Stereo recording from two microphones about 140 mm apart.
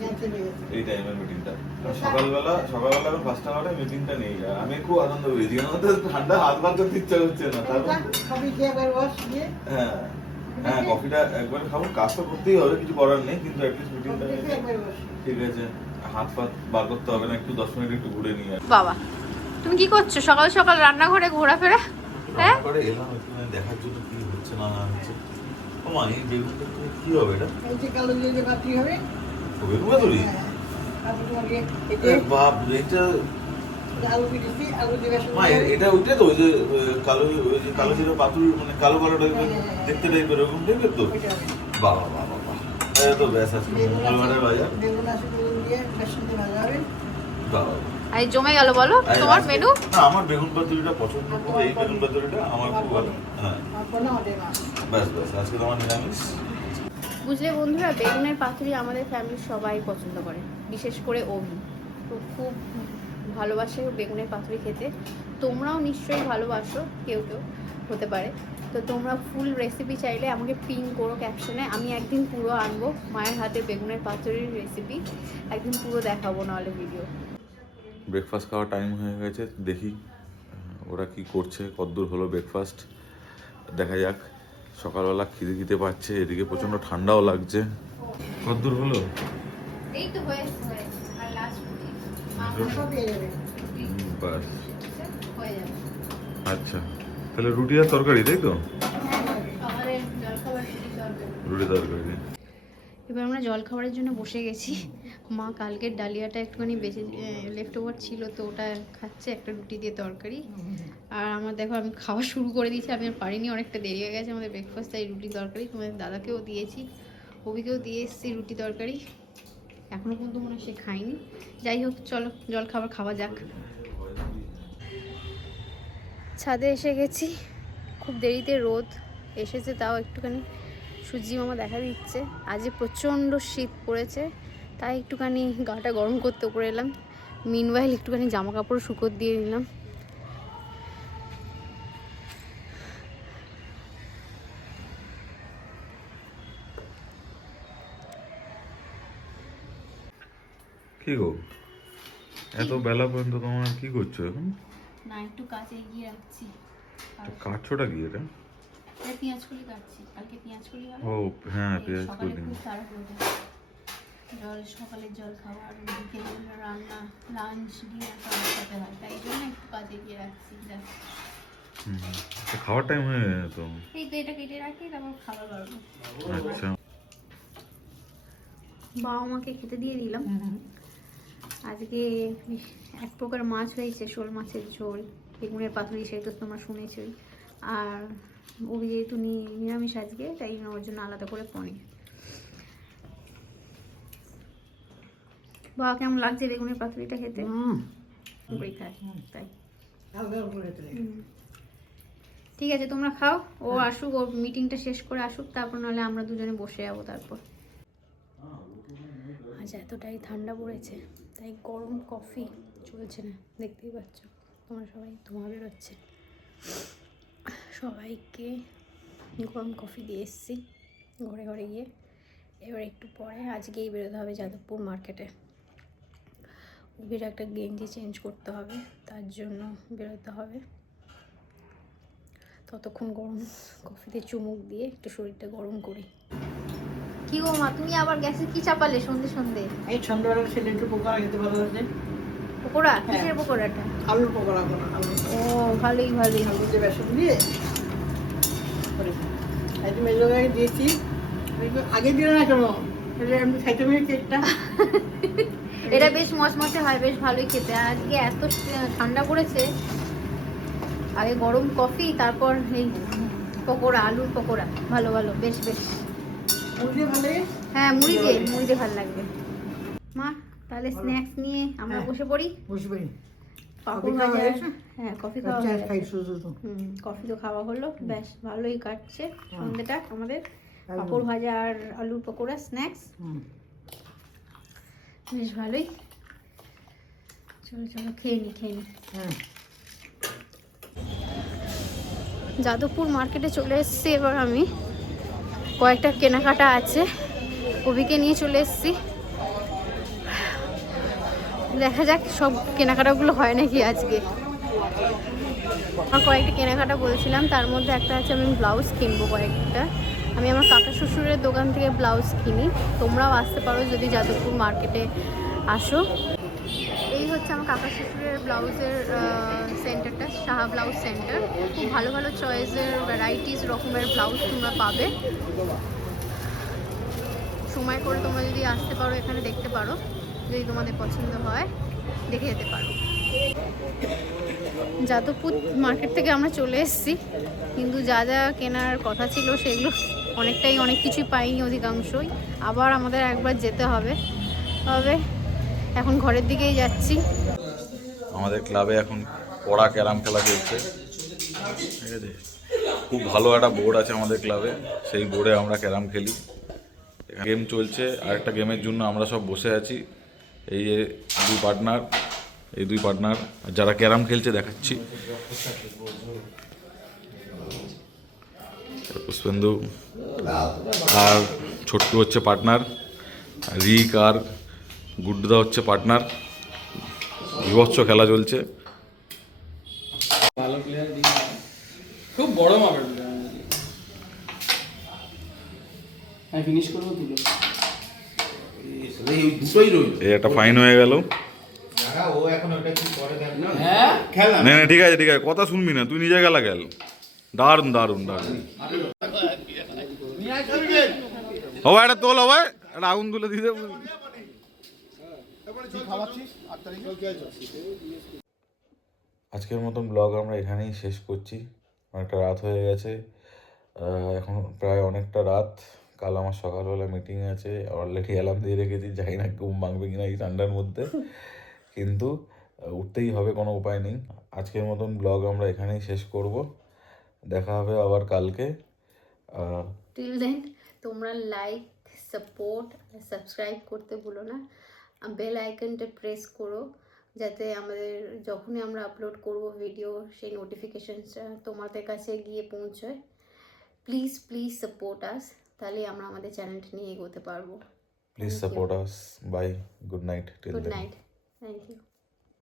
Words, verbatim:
এই টাইমে মিটিংটা সকালবেলা সকালবেলা আমি পাঁচটা নটায় মিটিংটা নেই, আর আমি খুব আনন্দ পেয়েছি, আমাদের ঠান্ডা হাত বার করতে ইচ্ছা হচ্ছে না। তারপর হ্যাঁ হ্যাঁ কফিটা একবার খাবো, কাজ তো করতেই হবে, কিছু করার নেই, কিন্তু অ্যাটলিস্ট মিটিংটা ঠিক আছে, হাত ফাত বার করতে হবে না, একটু দশ মিনিট একটু ঘুরে নিয়ে। বাবা তুমি কি করছো সকাল সকাল রান্নাঘরে ঘোরাফেরা? হ্যাঁ এলাম একটু দেখার জন্য কি হচ্ছে না হচ্ছে। ওমা এই বেগুনটা কি হবে? এটা এই যে কালো যে কাটি হবে বেগুন কাটুরি। বাপ এটা আলু কেটেছি, আলু দিয়ে মা এটা ওইটা তো ওই যে কালো ওই যে কালো জিরা পাতুরি মানে কালো কালো টাইপের দেখতে টাইপের এরকম টাইপের তো। বাবা বাবা বাবা এটা তো বেশ আছে মঙ্গলবারের বাজার। বেগুন আছে বেগুন দিয়ে বেসন দিয়ে ভাজা হবে। বাবা আই জমে গেল বলো তোমার মেনু। না আমার বেগুন পাতুরিটা পছন্দ, এই বেগুন পাতুরিটা আমার খুব ভালো। হ্যাঁ বাস বাস আজকে তোমার নিরামিষ। বুঝলে বন্ধুরা বেগুনের পাতুরি আমাদের ফ্যামিলির সবাই পছন্দ করে, বিশেষ করে অভি তো খুব ভালোবাসে বেগুনের পাতুরি খেতে। তোমরাও নিশ্চয়ই ভালোবাসো, কেউ কেউ হতে পারে। তো তোমরা ফুল রেসিপি চাইলে আমাকে পিন করো ক্যাপশনে, আমি একদিন পুরো আনবো মায়ের হাতে বেগুনের পাতুরির রেসিপি, একদিন পুরো দেখাবো নাহলে ভিডিও। ব্রেকফাস্ট খাওয়ার টাইম হয়ে গেছে, দেখি ওরা কি করছে, কতদূর হলো ব্রেকফাস্ট দেখা যাক। সকালবেলা খিদে খিদে পাচ্ছে, এদিকে প্রচন্ড ঠান্ডাও লাগছে। কতদূর হলো? এই তো হয়েছে আর লাস্ট বাস হয়ে যাবে। আচ্ছা তাহলে রুটি আর তরকারি, তাই তো? রুটি তরকারি। এবার আমরা জলখাবারের জন্য বসে গেছি। মা কালকের ডালিয়াটা একটুখানি বেঁচে লেফট ওভার ছিল তো ওটা খাচ্ছে, একটা রুটি দিয়ে তরকারি। আর আমার দেখো আমি খাওয়া শুরু করে দিয়েছি, আমি আর পারিনি, অনেকটা দেরি হয়ে গেছে আমাদের ব্রেকফাস্ট, তাই রুটি তরকারি তোমাদের দাদাকেও দিয়েছি, অভিকেও দিয়ে এসেছি রুটি তরকারি। এখনও পর্যন্ত মনে হয় সে খায়নি। যাই হোক চলো জলখাবার খাওয়া যাক। ছাদে এসে গেছি, খুব দেরিতে রোদ এসেছে, তাও একটুখানি সূর্যি মামা দেখা দিচ্ছে। আজ প্রচণ্ড শীত পড়েছে, তাই একটুখানি গাটা গরম করতে উপরে এলাম। মিনওয়াইল একটুখানি জামা কাপড় শুকোতে দিয়ে নিলাম। কি গো এত বেলা পর্যন্ত তোমরা কি করছো এখন? না একটু কাছে এগিয়ে রাখছি। কাটছোটা কি এটা? এটা পেঁয়াজ কলি কাটছি, কালকে পেঁয়াজ কলি হবে। ও হ্যাঁ পেঁয়াজ কলি। খুব সারা হলো জল, সকালের জল খাওয়া আর বিকেলে রান্না, লাঞ্চ, ডিনার সব একসাথে হয়, তাই জন্য একটু কাছে এগিয়ে রাখছি। হুম তো খাওয়ার টাইম হয়ে গেছে তো, এই তো এটা কেটে রাখি তারপর খাবার বাড়বো। আচ্ছা বাবা মাকে খেতে দিয়ে দিলাম। আজকে এক প্রকার মাছ হয়েছে, শোল মাছের ঝোল, বেগুনের পাতুরি, সেই তো তোমরা শুনেছই। আর ওই যেহেতু নিরামিষ আজকে, তাই ওর জন্য আলাদা করে পনির। বাবা কেমন লাগছে বেগুনের পাতুরিটা খেতে? তাই ঠিক আছে তোমরা খাও, ও আসুক, ওর মিটিংটা শেষ করে আসুক, তারপর নাহলে আমরা দুজনে বসে যাবো। তারপর আজ এতটাই ঠান্ডা পড়েছে, তাই গরম কফি চলছে না, দেখতেই পাচ্ছ তোমরা সবাই ধোঁয়া বেরোচ্ছে। সবাইকে গরম কফি দিয়ে এসেছি ঘরে ঘরে গিয়ে। এবার একটু পরে আজকেই বেরোতে হবে যাদবপুর মার্কেটে, ওদের একটা গেঞ্জি চেঞ্জ করতে হবে, তার জন্য বেরোতে হবে। ততক্ষণ গরম কফিতে চুমুক দিয়ে একটু শরীরটা গরম করি। কি গো মা, তুমি আবার গ্যাসে কি চাপালে সন্ধে সন্ধে? এই সন্ধ্যাবেলা ছেলে একটু পকোড়া খেতে ভালো লাগে। পকোড়া? কিসের পকোড়াটা? আলুর পকোড়া। ও ভালোই ভালোই। আলু দিয়ে বেসন দিয়ে একটু মেজোগায় দিয়েছি। আগে দিও না কেন? আমি খাইতে পারি কেকটা। এটা বেশ মচমচে হয়, বেশ ভালোই খেতে। আজকে এত ঠান্ডা পড়েছে, আগে গরম কফি, তারপর এই পকোড়া, আলুর পকোড়া। ভালো ভালো, বেশ বেশ। মুড়ি ভালো লাগে? হ্যাঁ, মুড়ি দিয়ে মুড়ি দিয়ে ভালো লাগবে। মা তাহলে স্ন্যাক্স নিয়ে আমরা বসে পড়ি। বসে পড়ি। পাপড় ভাজা। হ্যাঁ, কফি খাওয়া হয়ে গেছে। হুম, কফি তো খাওয়া হলো, বেশ ভালোই কাটছে সন্ধ্যাটা আমাদের। পাপড় ভাজা আর আলুর পকোড়া স্ন্যাক্স, বেশ ভালোই। চলো চলো খেয়ে নি খেয়ে নি হ্যাঁ। যাদবপুর মার্কেটে চলে এসেছি এবার আমি। কয়েকটা কেনাকাটা আছে, কবিকে নিয়ে চলে এসেছি। দেখা যাক সব কেনাকাটাগুলো হয় নাকি আজকে। আমার কয়েকটা কেনাকাটা বলছিলাম, তার মধ্যে একটা আছে আমি ব্লাউজ কিনবো কয়েকটা। আমি আমার কাকা শ্বশুরের দোকান থেকে ব্লাউজ কিনি। তোমরাও আসতে পারো যদি যাদবপুর মার্কেটে আসো। এই হচ্ছে আমার কাকা শ্বশুরের ব্লাউজের সেন্টারটা, সাহা ব্লাউজ সেন্টার। খুব ভালো ভালো চয়েসের ভ্যারাইটিস রকমের ব্লাউজ তোমরা পাবে। সময় করে তোমরা যদি আসতে পারো এখানে দেখতে পারো, যদি তোমাদের পছন্দ হয় দেখে যেতে পারো। যাদবপুর মার্কেট থেকে আমরা চলে এসেছি, কিন্তু যা যা কেনার কথা ছিল সেগুলো অনেকটাই অনেক কিছুই পাইনি, অধিকাংশই। আবার আমাদের একবার যেতে হবে। তবে এখন ঘরের দিকেই যাচ্ছি। আমাদের ক্লাবে এখন পড়া ক্যারাম খেলা চলছে, ঠিক আছে। খুব ভালো একটা বোর্ড আছে আমাদের ক্লাবে, সেই বোর্ডে আমরা ক্যারাম খেলি। গেম চলছে, আর একটা গেমের জন্য আমরা সব বসে আছি। এই যে দুই পার্টনার, এই দুই পার্টনার যারা ক্যারাম খেলছে দেখাচ্ছি। পুষ্পেন্দু আর ছোট্টু হচ্ছে পার্টনার, রিক আর গুড্ডুদা হচ্ছে পার্টনার। বিভৎস খেলা চলছে। খুব বড় মাপের ফিনিশ করবো। এই একটা ফাইন হয়ে গেল। না না ঠিক আছে ঠিক আছে, কথা শুনবি না তুই, নিজে গেলা গেল। দারুন দারুন দারুন। হবা এটা তোল, হবে একটা আগুন তুলে দিতে। আজকের মতন ব্লগ আমরা এখানেই শেষ করছি। অনেকটা রাত হয়ে গেছে, এখন প্রায় অনেকটা রাত। কাল আমার সকালবেলা মিটিং আছে, অলরেডি অ্যালার্ম দিয়ে রেখেছি। জানি না ঘুম ভাঙবে কিনা এই ঠান্ডার মধ্যে, কিন্তু উঠতেই হবে, কোনো উপায় নেই। আজকের মতন ব্লগ আমরা এখানেই শেষ করব। দেখা হবে আবার কালকে। টিল দেন তোমরা লাইক, সাপোর্ট, সাবস্ক্রাইব করতে ভুলো না। বেল আইকনটা প্রেস করো, যাতে আমাদের যখনই আমরা আপলোড করব ভিডিও, সেই নোটিফিকেশানসটা তোমাদের কাছে গিয়ে পৌঁছয়। প্লিজ প্লিজ সাপোর্ট আস, তাহলে আমরা আমাদের চ্যানেলটা নিয়ে এগোতে পারবো। Please support us. By, good night. Good night, thank you.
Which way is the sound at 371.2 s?
Centre (ahead or behind).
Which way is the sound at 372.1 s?
5° left (ahead or behind).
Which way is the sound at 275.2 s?
15° left (ahead or behind).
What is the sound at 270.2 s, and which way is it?
Speech, 10° left (ahead or behind).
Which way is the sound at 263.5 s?
20° left (ahead or behind).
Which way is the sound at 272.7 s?
Centre (ahead or behind).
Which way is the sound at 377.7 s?
10° left (ahead or behind).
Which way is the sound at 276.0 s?
Centre (ahead or behind).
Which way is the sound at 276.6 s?
10° left (ahead or behind).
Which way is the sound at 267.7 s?
20° left (ahead or behind).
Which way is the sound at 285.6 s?
15° left (ahead or behind).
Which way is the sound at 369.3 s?
15° left (ahead or behind).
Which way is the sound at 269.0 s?
Centre (ahead or behind).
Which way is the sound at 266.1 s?
Centre (ahead or behind).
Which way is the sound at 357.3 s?
15° left (ahead or behind).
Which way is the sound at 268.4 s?
Centre (ahead or behind).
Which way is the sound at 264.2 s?
Centre (ahead or behind).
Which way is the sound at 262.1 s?
10° left (ahead or behind).